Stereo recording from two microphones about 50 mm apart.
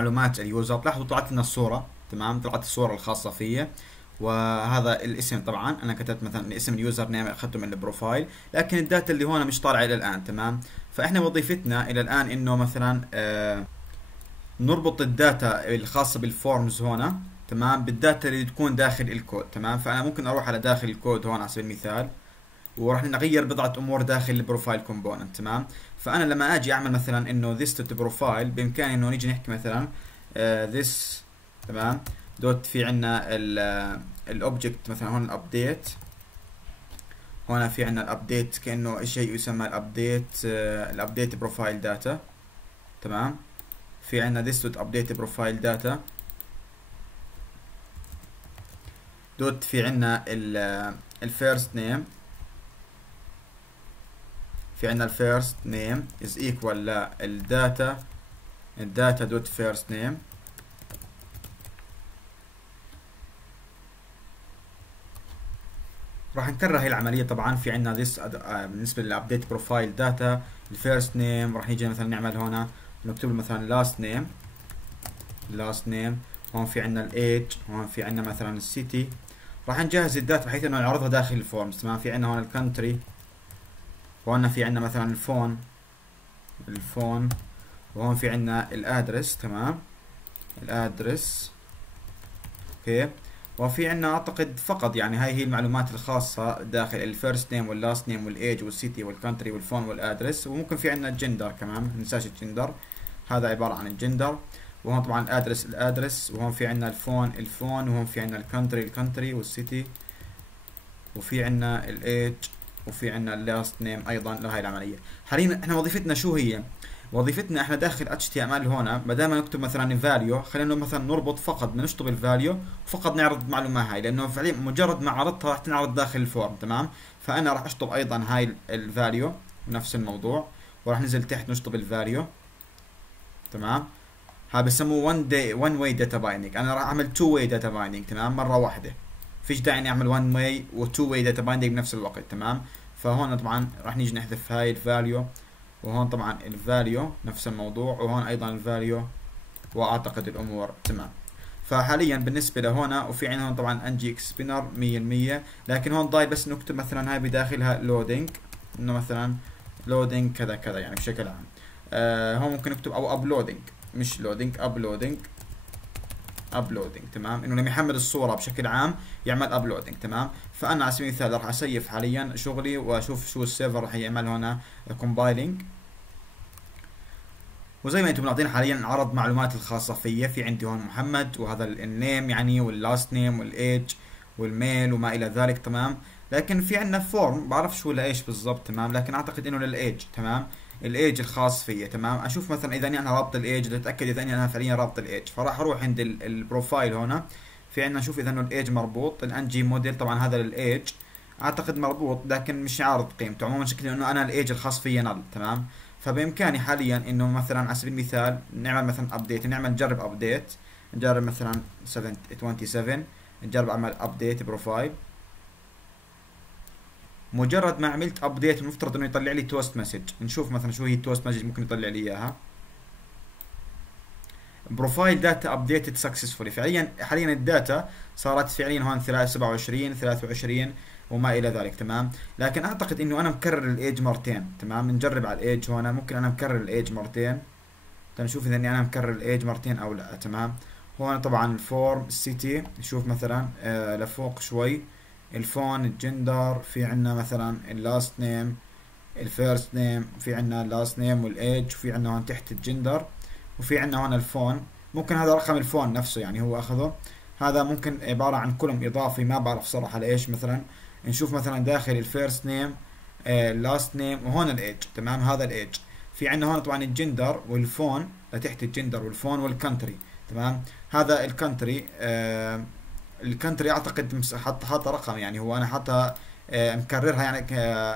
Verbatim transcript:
معلومات اليوزر. لاحظوا طلعت لنا الصورة، تمام، طلعت الصورة الخاصة فيا، وهذا الاسم. طبعا انا كتبت مثلا اسم اليوزر نيم اخذته من البروفايل، لكن الداتا اللي هون مش طالعه الى الان، تمام. فاحنا وظيفتنا الى الان انه مثلا آه نربط الداتا الخاصه بالفورمز هنا، تمام، بالداتا اللي تكون داخل الكود، تمام. فانا ممكن اروح على داخل الكود هون على سبيل المثال، وراح نغير بضعه امور داخل البروفايل كومبوننت، تمام. فانا لما اجي اعمل مثلا انه this to بروفايل، بامكاني انه نيجي نحكي مثلا آه this، تمام، دوت في عنا الاوبجكت مثلا هون الابديت، هون في عنا الابديت كانه شيء يسمى الابديت الابديت بروفايل داتا، تمام. في عنا this دوت update بروفايل داتا دوت في عنا الفيرست نيم، في عنا الفيرست نيم is equal للداتا الداتا دوت فيرست نيم، راح نكرر هي العمليه. طبعا في عندنا this بالنسبه للابديت بروفايل داتا الفيرست نيم، راح نيجي مثلا نعمل هنا نكتب له مثلا لاست نيم لاست نيم، هون في عندنا الايج، هون في عندنا مثلا السيتي. راح نجهز الداتا بحيث انه نعرضها داخل الفورمز، تمام. في عندنا هون الكونتري، وهون في عندنا مثلا الفون الفون وهون في عندنا الادرس، تمام، الادرس، اوكي. وفي عندنا اعتقد فقط يعني هاي هي المعلومات الخاصة داخل الفيرست نيم واللاست نيم والايج والسيتي والكونتري والفون والادرس. وممكن في عندنا الجندر كمان، ما ننساش الجندر، هذا عبارة عن الجندر. وهون طبعا الادرس الادرس، وهون في عندنا الفون الفون، وهون في عندنا الكونتري الكونتري والسيتي، وفي عندنا الايج، وفي عندنا اللاست نيم ايضا لهي العملية. حاليا احنا وظيفتنا شو هي؟ وظيفتنا احنا داخل اتش تي ام ال هنا بدل ما نكتب مثلا فاليو، خلينا مثلا نربط فقط بنشطب الفاليو وفقط نعرض المعلومه هاي، لانه فعليا مجرد ما عرضتها راح تنعرض داخل الفورم، تمام. فانا راح اشطب ايضا هاي الفاليو ونفس الموضوع، وراح ننزل تحت نشطب الفاليو، تمام. هذا بسموه وان داي وان واي داتا بايندينج. انا راح اعمل تو واي داتا بايندينج، تمام، مره واحده، فيش داعي اني اعمل وان واي وتو واي داتا بايندينج بنفس الوقت، تمام. فهون طبعا راح نيجي نحذف هاي الفاليو، وهون طبعا الفاليو نفس الموضوع، وهون ايضا الفاليو، واعتقد الامور تمام. فحاليا بالنسبه لهنا، وفي عندنا هون طبعا انجي اكسبينر مية بالمية، لكن هون ضايل بس نكتب مثلا هاي بداخلها لودينج، انه مثلا لودينج كذا كذا يعني بشكل عام. آه هون ممكن نكتب او ابلودينج، مش لودينج، ابلودينج ابلودينج، تمام، انه لما يحمل الصوره بشكل عام يعمل ابلودينج، تمام. فانا على سبيل المثال راح اسيف حاليا شغلي واشوف شو السيرفر راح يعمل هنا كومبايلنج. وزي ما انتم ملاحظين حاليا عرض معلومات الخاصه فيا، في عندي هون محمد، وهذا النيم يعني، واللاست نيم والايج والميل وما الى ذلك، تمام. لكن في عندنا فورم بعرف شو لايش بالضبط، تمام، لكن اعتقد انه للايج، تمام، الايج الخاص فيا، تمام. اشوف مثلا اذا انا رابط الايج، اتاكد اذا انا فعليا رابط الايج، فراح اروح عند البروفايل هنا، في عندنا نشوف اذا انه الايج مربوط، الانجي موديل طبعا هذا للايج اعتقد مربوط، لكن مش عارض قيمته، عموما شكله انه انا الايج الخاص فيا نل، تمام. فبامكاني حاليا انه مثلا على سبيل المثال نعمل مثلا ابديت، نعمل نجرب ابديت، نجرب مثلا سبعة وعشرين، نجرب اعمل ابديت بروفايل. مجرد ما عملت ابديت المفترض انه يطلع لي توست مسج، نشوف مثلا شو هي التوست مسج ممكن يطلع لي اياها. بروفايل داتا ابديتد سكسسفولي، فعليا حاليا الداتا صارت فعليا هون سبعة وعشرين ثلاثة وعشرين وما الى ذلك، تمام. لكن اعتقد انه انا مكرر الايج مرتين، تمام. نجرب على الايج هون، ممكن انا مكرر الايج مرتين، تنشوف اذا اني انا مكرر الايج مرتين او لا، تمام. هون طبعا الفورم السيتي، نشوف مثلا آه لفوق شوي، الفون الجندر، في عندنا مثلا اللاست نيم الفيرست نيم، في عندنا اللاست نيم والايج، وفي عندنا هون تحت الجندر، وفي عندنا هون الفون. ممكن هذا رقم الفون نفسه يعني هو اخذه، هذا ممكن عبارة عن كولوم اضافي، ما بعرف صراحة لايش. مثلا نشوف مثلا داخل الفيرست نيم اللاست نيم، وهون الايج، تمام، هذا الايج. في عندنا هون طبعا الجندر والفون لتحت الجندر والفون والكونتري، تمام. هذا الكونتري آه الكونتري اعتقد حط حاطه رقم يعني، هو انا حاطه آه مكررها يعني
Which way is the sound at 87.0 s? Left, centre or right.
Centre.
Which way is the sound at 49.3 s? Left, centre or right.
Centre.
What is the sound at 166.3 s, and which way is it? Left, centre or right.
Speech, centre.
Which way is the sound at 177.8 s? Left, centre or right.
Centre.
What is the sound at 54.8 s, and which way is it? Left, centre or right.
Speech, centre.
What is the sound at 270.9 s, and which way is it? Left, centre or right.
Speech, centre.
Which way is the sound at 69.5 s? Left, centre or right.
Centre.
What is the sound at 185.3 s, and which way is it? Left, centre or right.
Speech, centre.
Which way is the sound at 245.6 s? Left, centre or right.
Centre.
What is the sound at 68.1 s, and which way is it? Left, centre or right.
Speech, centre.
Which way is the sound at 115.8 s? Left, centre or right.
Centre.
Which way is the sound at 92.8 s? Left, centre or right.
Centre.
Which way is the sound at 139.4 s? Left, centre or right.
Centre.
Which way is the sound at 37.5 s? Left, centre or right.
Centre.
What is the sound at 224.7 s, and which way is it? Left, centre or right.
A man's voice, centre.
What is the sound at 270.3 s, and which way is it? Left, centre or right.
Speech, centre.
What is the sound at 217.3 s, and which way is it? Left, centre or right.
A man's voice, centre.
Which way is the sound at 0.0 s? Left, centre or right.
Centre.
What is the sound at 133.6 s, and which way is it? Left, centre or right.
Speech, centre.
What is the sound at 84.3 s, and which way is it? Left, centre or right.
Speech, centre.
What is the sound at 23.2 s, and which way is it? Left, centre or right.
Speech, centre.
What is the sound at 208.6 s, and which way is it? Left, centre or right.
A man's voice, centre.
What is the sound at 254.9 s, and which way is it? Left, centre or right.
Speech, centre.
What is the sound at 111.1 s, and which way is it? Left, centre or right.
Speech, centre.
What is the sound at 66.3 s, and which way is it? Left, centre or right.
Speech, centre.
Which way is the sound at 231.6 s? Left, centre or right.
Centre.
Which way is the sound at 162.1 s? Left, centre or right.
Centre.